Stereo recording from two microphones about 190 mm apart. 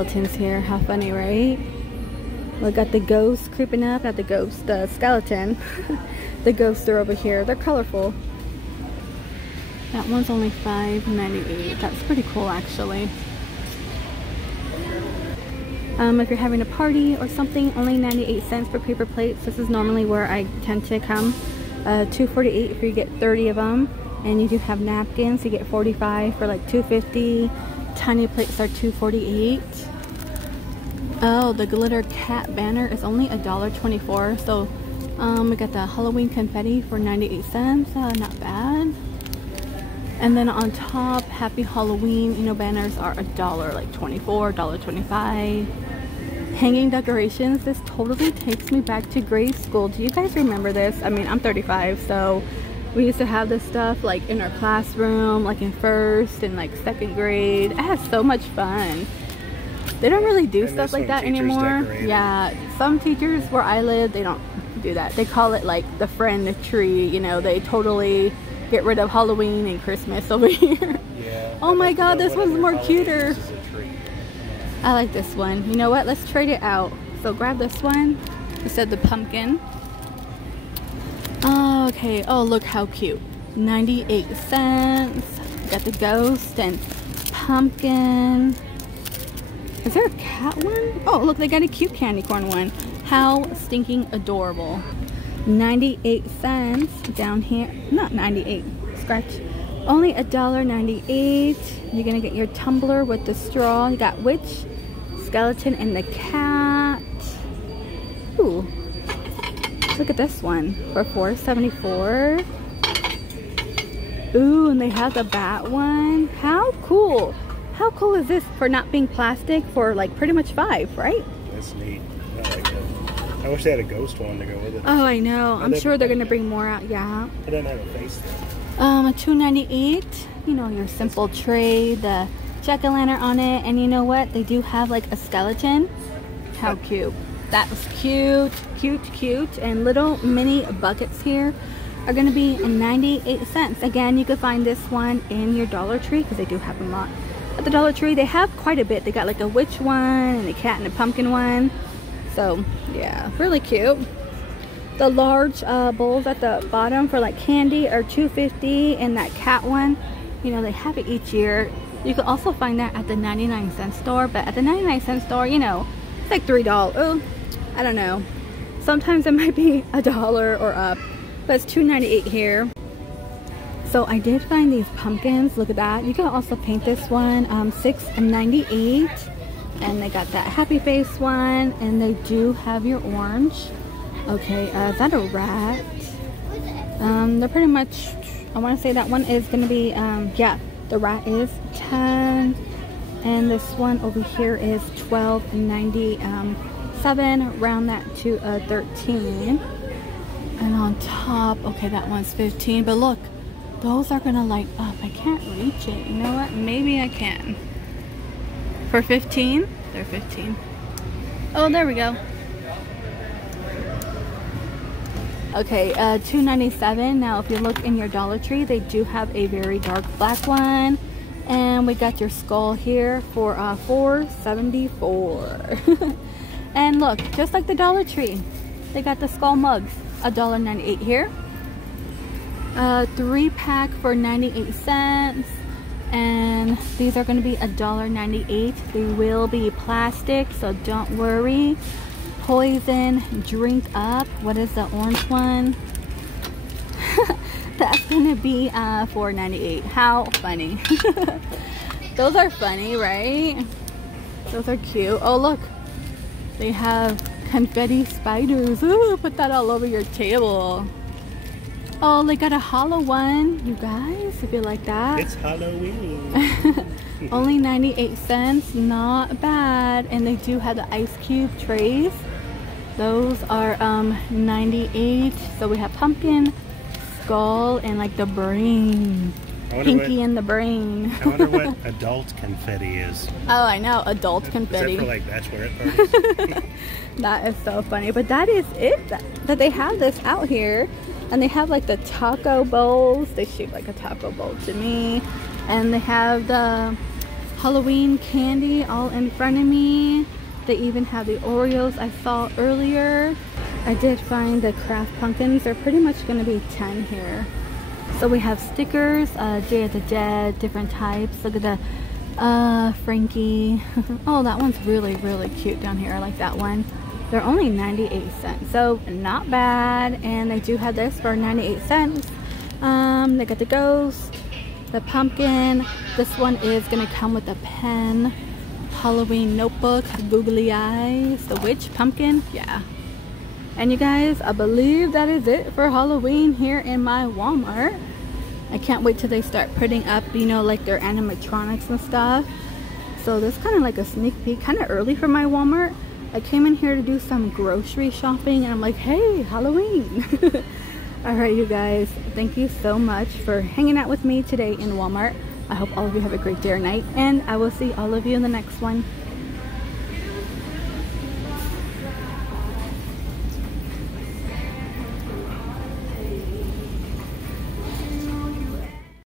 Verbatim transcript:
Skeletons here, how funny, right? Look at the ghost creeping up, not the ghost, the skeleton. The ghosts are over here, they're colorful. That one's only five ninety-eight. That's pretty cool actually. Um, if you're having a party or something, only ninety-eight cents for paper plates. This is normally where I tend to come. Uh, two forty-eight if you get thirty of them. And you do have napkins, you get forty-five for like two fifty. Tiny plates are two forty-eight. Oh, the glitter cat banner is only a dollar twenty-four. So um, we got the Halloween confetti for ninety-eight cents. Uh, not bad. And then on top, Happy Halloween, you know, banners are a dollar, like twenty-four, a dollar twenty-five. Hanging decorations, this totally takes me back to grade school. Do you guys remember this? I mean, I'm thirty-five, so we used to have this stuff like in our classroom, like in first and like second grade. I had so much fun. They don't really do and stuff like that anymore. Decorated. Yeah, some teachers where I live, they don't do that. They call it like the friend tree, you know, they totally get rid of Halloween and Christmas over here. Yeah. Oh my god, this one's more cuter. I like this one. You know what? Let's trade it out. So grab this one instead of the pumpkin. Oh, okay. Oh, look how cute. ninety-eight cents. Got the ghost and pumpkin. Is there a cat one? Oh, look, they got a cute candy corn one. How stinking adorable. ninety-eight cents down here. Not ninety-eight. Scratch. Only a dollar ninety-eight. You're gonna get your tumbler with the straw. You got witch, skeleton, and the cat. Ooh. Look at this one for four seventy-four. Ooh, and they have the bat one. How cool. How cool is this for not being plastic for like pretty much five, right? That's neat. I like that. I wish they had a ghost one to go with it. Oh, I know. I'm sure they're going to bring more out. Yeah. It doesn't have a face though. Um, a two ninety-eight. You know, your simple tray, the jack-o'-lantern on it. And you know what? They do have like a skeleton. How cute. That was cute. Cute, cute. And little mini buckets here are going to be ninety-eight cents. Again, you can find this one in your Dollar Tree because they do have a lot. At the Dollar Tree, they have quite a bit. They got like a witch one and a cat and a pumpkin one. So, yeah, really cute. The large uh, bowls at the bottom for like candy are two fifty, and that cat one, you know, they have it each year. You can also find that at the ninety-nine cent store, but at the ninety-nine cent store, you know, it's like three dollars. Oh, I don't know. Sometimes it might be a dollar or up, but it's two ninety-eight here. So I did find these pumpkins. Look at that. You can also paint this one, um, six ninety-eight. And they got that happy face one, and they do have your orange. Okay, uh, is that a rat? Um, they're pretty much, I want to say that one is going to be, um, yeah, the rat is ten. And this one over here is twelve ninety-seven. Round that to a thirteen. And on top, okay, that one's fifteen. But look, Those are gonna light up. I can't reach it. You know what? Maybe I can. For fifteen? They're fifteen. Oh, there we go. Okay, uh, two ninety-seven. Now, if you look in your Dollar Tree, they do have a very dark black one. And we got your skull here for uh, four seventy-four. And look, just like the Dollar Tree, they got the skull mugs. a dollar ninety-eight here. Uh, three pack for ninety-eight cents. And these are going to be a dollar ninety-eight. They will be plastic, so don't worry. Poison Drink Up. What is the orange one? That's going to be uh, four ninety-eight. How funny. Those are funny, right? Those are cute. Oh, look. They have confetti spiders. Ooh, put that all over your table. Oh, they got a hollow one, you guys, if you like that. It's Halloween. Only ninety-eight cents, not bad. And they do have the ice cube trays. Those are um, ninety-eight. So we have pumpkin, skull, and like the brain. Pinky what, and the brain. I wonder what adult confetti is. Oh, I know, adult confetti. Is that for like bachelorette parties? That is so funny. But that is it, that, that they have this out here. And they have like the taco bowls. They shape like a taco bowl to me. And they have the Halloween candy all in front of me. They even have the Oreos I saw earlier. I did find the craft pumpkins. They're pretty much going to be ten here. So we have stickers, uh, Day of the Dead, different types. Look at the uh, Frankie. Oh, that one's really, really cute down here. I like that one. They're only ninety-eight cents, so not bad. And they do have this for ninety-eight cents. Um, they got the ghost, the pumpkin. This one is gonna come with a pen, Halloween notebook, googly eyes, the witch pumpkin, yeah. And you guys, I believe that is it for Halloween here in my Walmart. I can't wait till they start putting up, you know, like their animatronics and stuff. So this is kind of like a sneak peek, kind of early for my Walmart. I came in here to do some grocery shopping and I'm like, hey, Halloween. Alright, you guys, thank you so much for hanging out with me today in Walmart. I hope all of you have a great day or night, and I will see all of you in the next one.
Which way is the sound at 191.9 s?
15° left (ahead or behind).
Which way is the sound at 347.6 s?
30° left (ahead or behind).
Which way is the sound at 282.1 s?
65° right (ahead or behind).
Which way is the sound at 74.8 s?
20° left (ahead or behind).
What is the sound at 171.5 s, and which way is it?
A woman's voice, 30° left (ahead or behind).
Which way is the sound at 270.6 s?
15° left (ahead or behind).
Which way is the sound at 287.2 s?
20° left (ahead or behind).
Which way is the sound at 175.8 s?
15° left (ahead or behind).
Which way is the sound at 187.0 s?
20° left (ahead or behind).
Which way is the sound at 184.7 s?
25° left (ahead or behind).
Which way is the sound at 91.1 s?
20° left (ahead or behind).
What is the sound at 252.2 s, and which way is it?
Speech, 25° left (ahead or behind).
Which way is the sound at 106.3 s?
15° left (ahead or behind).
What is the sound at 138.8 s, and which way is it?
A woman's voice, 10° left (ahead or behind).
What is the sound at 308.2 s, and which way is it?
A woman's voice, 5° left (ahead or behind).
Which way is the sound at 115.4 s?
15° left (ahead or behind).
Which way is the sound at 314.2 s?
15° left (ahead or behind).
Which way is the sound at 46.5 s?
15° left (ahead or behind).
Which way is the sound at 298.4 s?
15° left (ahead or behind).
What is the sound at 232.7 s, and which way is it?
Speech, 20° left (ahead or behind).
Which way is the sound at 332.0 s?
60° left (ahead or behind).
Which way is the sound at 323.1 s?
25° left (ahead or behind).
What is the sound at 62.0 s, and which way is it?
Speech, 20° left (ahead or behind).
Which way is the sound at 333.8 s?
5° left (ahead or behind).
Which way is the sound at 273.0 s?
10° left (ahead or behind).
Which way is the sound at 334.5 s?
20° left (ahead or behind).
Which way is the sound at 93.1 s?
35° left (ahead or behind).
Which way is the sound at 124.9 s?
40° left (ahead or behind).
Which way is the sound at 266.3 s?
20° left (ahead or behind).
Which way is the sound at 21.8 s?
15° left (ahead or behind).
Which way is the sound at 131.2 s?
15° left (ahead or behind).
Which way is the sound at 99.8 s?
15° left (ahead or behind).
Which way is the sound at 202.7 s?
55° left (ahead or behind).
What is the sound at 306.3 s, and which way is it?
Speech, 15° left (ahead or behind).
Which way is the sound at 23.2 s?
10° left (ahead or behind).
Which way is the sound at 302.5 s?
40° left (ahead or behind).